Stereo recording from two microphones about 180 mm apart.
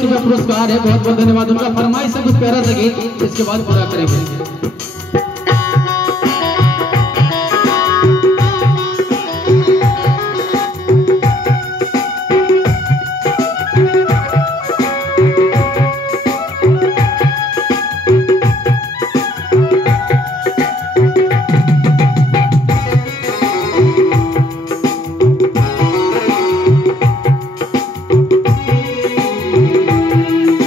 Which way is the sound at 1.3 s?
5° left (ahead or behind).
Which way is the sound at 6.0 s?
20° left (ahead or behind).